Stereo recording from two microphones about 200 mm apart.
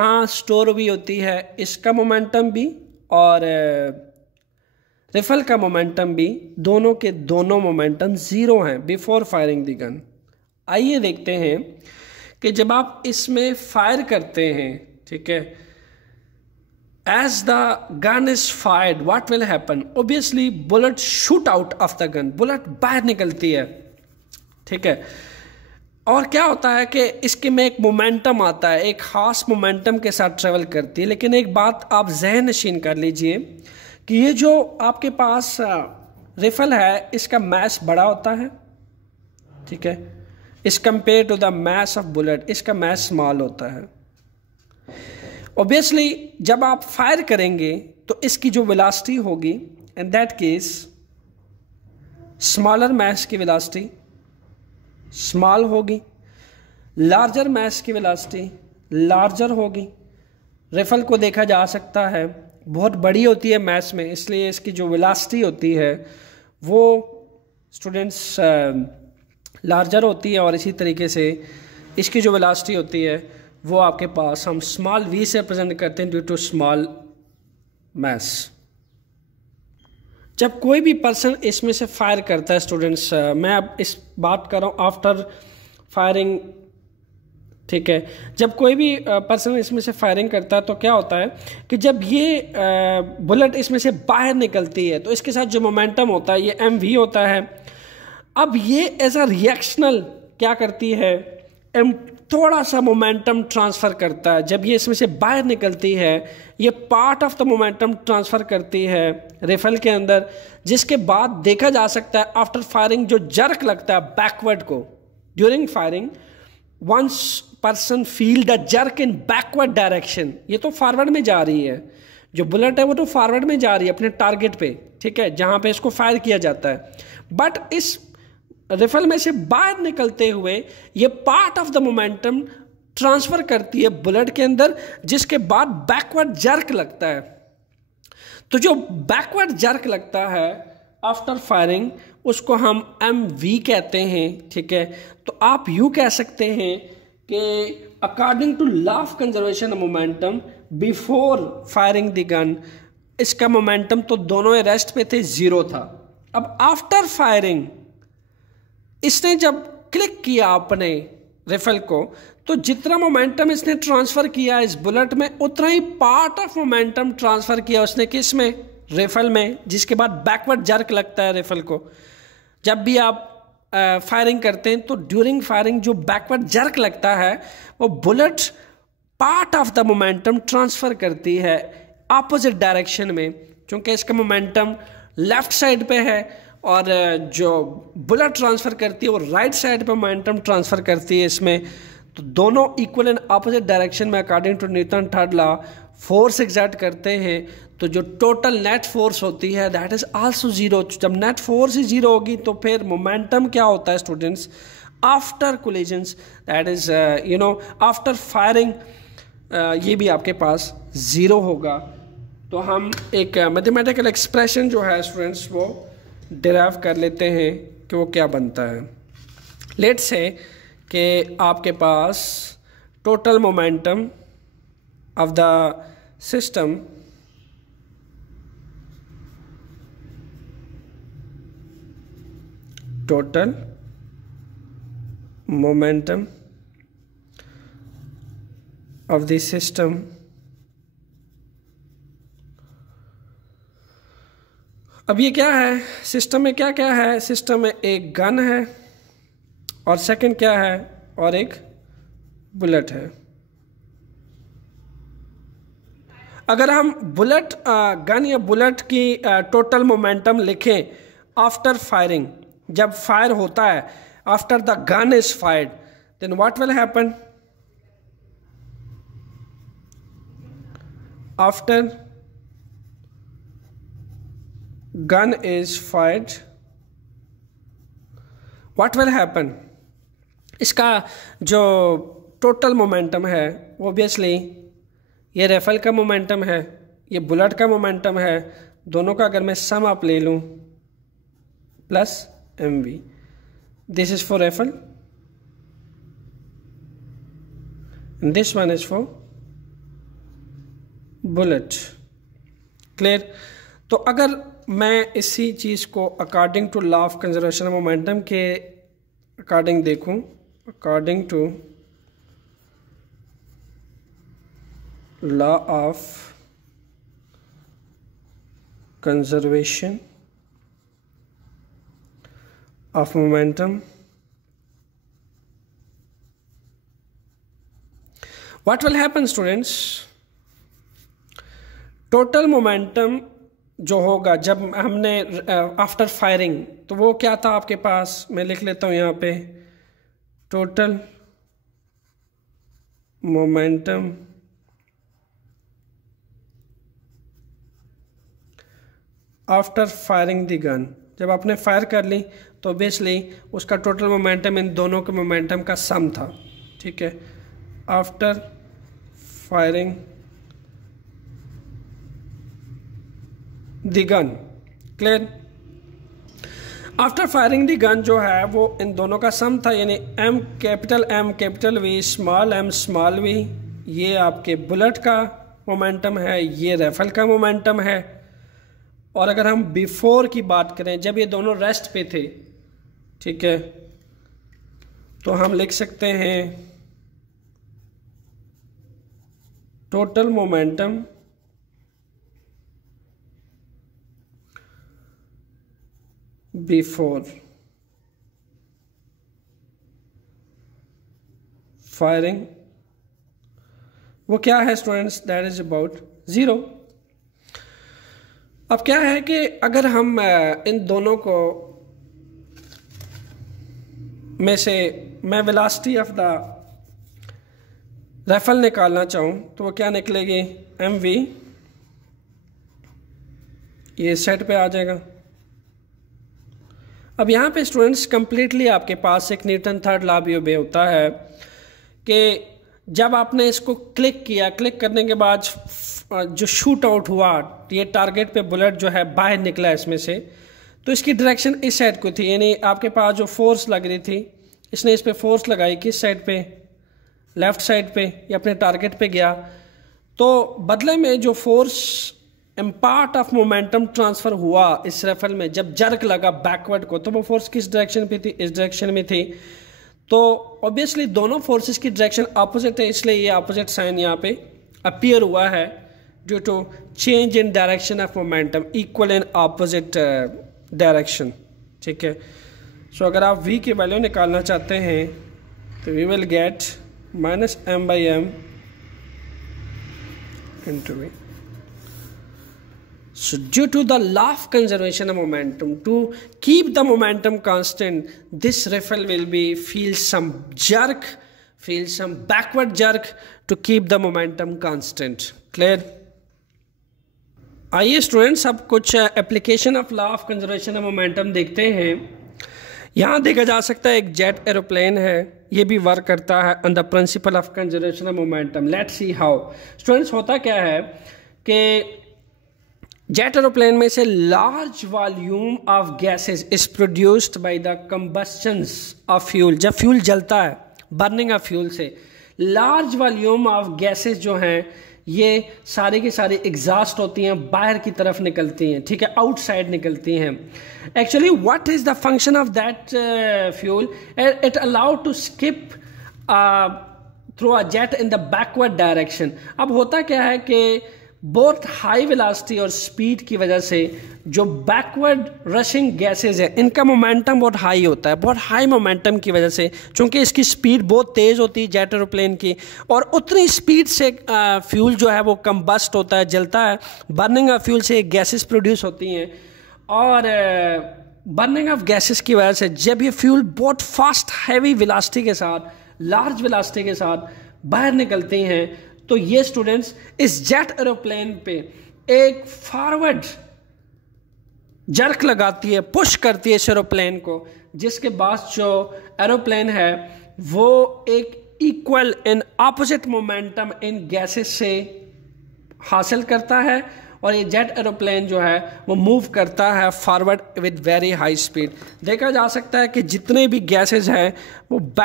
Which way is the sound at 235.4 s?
50° right (ahead or behind).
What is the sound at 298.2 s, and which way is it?
A man's voice, 50° right (ahead or behind).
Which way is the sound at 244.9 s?
60° right (ahead or behind).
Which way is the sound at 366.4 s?
55° right (ahead or behind).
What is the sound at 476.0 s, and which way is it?
A man's voice, 55° right (ahead or behind).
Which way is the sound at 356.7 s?
55° right (ahead or behind).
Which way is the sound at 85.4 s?
25° right (ahead or behind).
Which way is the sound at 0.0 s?
55° right (ahead or behind).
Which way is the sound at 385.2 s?
55° right (ahead or behind).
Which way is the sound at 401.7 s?
50° right (ahead or behind).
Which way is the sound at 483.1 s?
55° right (ahead or behind).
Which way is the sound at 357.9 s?
55° right (ahead or behind).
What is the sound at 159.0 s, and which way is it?
A woman's voice, 55° right (ahead or behind).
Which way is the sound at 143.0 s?
40° right (ahead or behind).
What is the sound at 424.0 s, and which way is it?
A man's voice, 55° right (ahead or behind).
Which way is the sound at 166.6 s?
50° right (ahead or behind).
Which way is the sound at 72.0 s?
55° right (ahead or behind).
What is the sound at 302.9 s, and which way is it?
A man's voice, 60° right (ahead or behind).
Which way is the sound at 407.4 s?
65° right (ahead or behind).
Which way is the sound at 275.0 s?
55° right (ahead or behind).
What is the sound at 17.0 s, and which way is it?
A man's voice, 65° right (ahead or behind).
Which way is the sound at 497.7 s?
60° right (ahead or behind).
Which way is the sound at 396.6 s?
50° right (ahead or behind).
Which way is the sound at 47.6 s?
60° right (ahead or behind).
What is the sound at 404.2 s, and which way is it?
Speech, 55° right (ahead or behind).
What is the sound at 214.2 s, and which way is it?
A man's voice, 55° right (ahead or behind).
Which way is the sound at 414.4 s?
60° right (ahead or behind).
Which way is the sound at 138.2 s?
45° right (ahead or behind).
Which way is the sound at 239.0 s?
55° right (ahead or behind).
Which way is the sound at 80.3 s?
40° right (ahead or behind).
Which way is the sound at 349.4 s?
55° right (ahead or behind).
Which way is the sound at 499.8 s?
45° right (ahead or behind).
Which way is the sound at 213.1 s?
60° right (ahead or behind).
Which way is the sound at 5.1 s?
50° right (ahead or behind).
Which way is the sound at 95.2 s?
35° right (ahead or behind).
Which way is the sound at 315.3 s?
55° right (ahead or behind).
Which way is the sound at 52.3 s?
50° right (ahead or behind).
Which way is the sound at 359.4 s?
55° right (ahead or behind).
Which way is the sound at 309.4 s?
55° right (ahead or behind).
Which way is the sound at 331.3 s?
60° right (ahead or behind).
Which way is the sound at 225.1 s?
60° right (ahead or behind).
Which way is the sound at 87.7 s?
40° right (ahead or behind).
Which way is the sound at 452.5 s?
55° right (ahead or behind).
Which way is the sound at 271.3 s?
60° right (ahead or behind).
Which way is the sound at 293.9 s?
50° right (ahead or behind).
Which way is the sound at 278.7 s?
60° right (ahead or behind).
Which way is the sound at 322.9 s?
55° right (ahead or behind).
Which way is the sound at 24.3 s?
60° right (ahead or behind).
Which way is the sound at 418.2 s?
55° right (ahead or behind).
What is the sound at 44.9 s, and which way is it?
A man's voice, 55° right (ahead or behind).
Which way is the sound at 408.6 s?
60° right (ahead or behind).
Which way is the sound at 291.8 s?
50° right (ahead or behind).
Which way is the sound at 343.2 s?
55° right (ahead or behind).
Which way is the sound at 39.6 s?
50° right (ahead or behind).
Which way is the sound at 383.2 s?
55° right (ahead or behind).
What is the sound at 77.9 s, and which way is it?
Speech, 50° right (ahead or behind).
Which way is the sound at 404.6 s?
55° right (ahead or behind).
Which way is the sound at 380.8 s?
55° right (ahead or behind).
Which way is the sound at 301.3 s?
50° right (ahead or behind).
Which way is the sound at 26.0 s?
60° right (ahead or behind).